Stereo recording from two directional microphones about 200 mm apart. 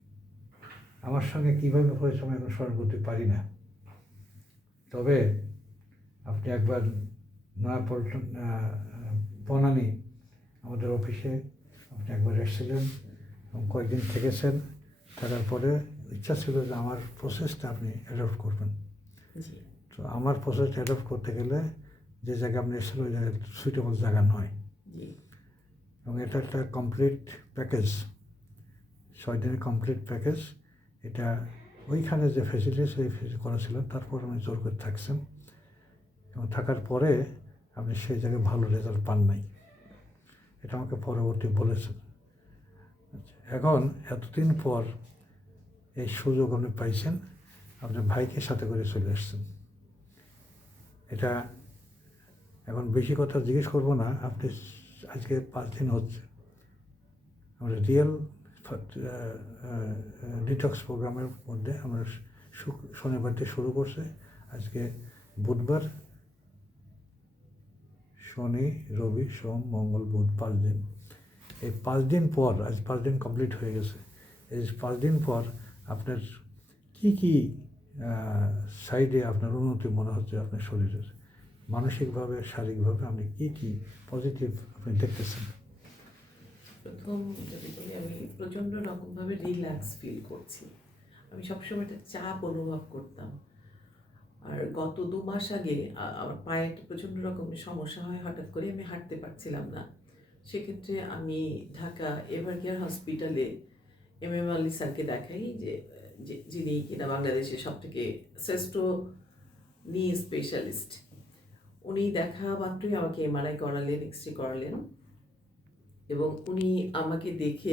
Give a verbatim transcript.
আমার সঙ্গে কীভাবে হয়েছে আমি অনুসরণ করতে পারি না, তবে আপনি একবার নয়া পল্টন বনানী আমাদের অফিসে আপনি একবার এসেছিলেন এবং কয়েকদিন থেকেছেন। থাকার পরে ইচ্ছা ছিল যে আমার প্রসেসটা আপনি অ্যাডপ্ট করবেন। তো আমার প্রসেসটা অ্যাডপ্ট করতে গেলে যে জায়গা আপনি এসেছিলেন ওই জায়গায় সুইটেবল জায়গা নয়, এবং এটা একটা কমপ্লিট প্যাকেজ, ছয় দিনের কমপ্লিট প্যাকেজ। এটা ওইখানে যে ফেসিলিটিস এই ফেসিলিটি করেছিলেন তারপর আপনি জোর করে থাকছেন, এবং থাকার পরে আপনি সেই জায়গায় ভালো রেজাল্ট পান নাই, এটা আমাকে পরবর্তী বলেছেন। এখন এতদিন পর এই সুযোগ আপনি পাইছেন, আপনার ভাইকে সাথে করে চলে আসছেন। এটা এখন বেশি কথা জিজ্ঞেস করবো না, আপনি আজকে পাঁচ দিন হচ্ছে আমরা রিয়েল ডিটক্স প্রোগ্রামের মধ্যে আমরা শনিবার থেকে শুরু করছে, আজকে বুধবার, শনি, রবি, সোম, মঙ্গল, বুধ, পাঁচ দিন। এই পাঁচ দিন পর, আজ পাঁচ দিন কমপ্লিট হয়ে গেছে, এই পাঁচ দিন পর আপনার কি কি সাইডে আপনার উন্নতি মনে হচ্ছে আপনার শরীরের, মানসিকভাবে, শারীরিকভাবে আপনি কী কী পজিটিভ আপনি দেখতেছেন? প্রথম যদি বলি, আমি প্রচণ্ড রকমভাবে রিল্যাক্স ফিল করছি। আমি সবসময় একটা চাপ অনুভব করতাম, আর গত দু মাস আগে আমার পায়ে একটা প্রচণ্ড রকমের সমস্যা হয়, হঠাৎ করে আমি হাঁটতে পারছিলাম না। সেক্ষেত্রে আমি ঢাকা এভারকেয়ার হসপিটালে এম এম আলী স্যারকে দেখাই, যে যিনি কিনা বাংলাদেশের সব থেকে শ্রেষ্ঠ নি স্পেশালিস্ট। উনি দেখা মাত্রই আমাকে এমআরআই করালেন, এক্স রে করালেন, এবং উনি আমাকে দেখে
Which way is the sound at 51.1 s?
10° left (ahead or behind).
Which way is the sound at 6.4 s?
Centre (ahead or behind).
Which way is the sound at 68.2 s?
10° left (ahead or behind).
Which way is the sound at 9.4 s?
5° left (ahead or behind).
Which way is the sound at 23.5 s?
15° left (ahead or behind).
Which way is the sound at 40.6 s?
10° left (ahead or behind).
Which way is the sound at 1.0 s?
Centre (ahead or behind).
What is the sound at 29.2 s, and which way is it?
Speech, 10° left (ahead or behind).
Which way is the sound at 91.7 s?
25° left (ahead or behind).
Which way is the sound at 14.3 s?
10° left (ahead or behind).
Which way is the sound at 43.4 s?
10° left (ahead or behind).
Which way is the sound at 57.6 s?
10° left (ahead or behind).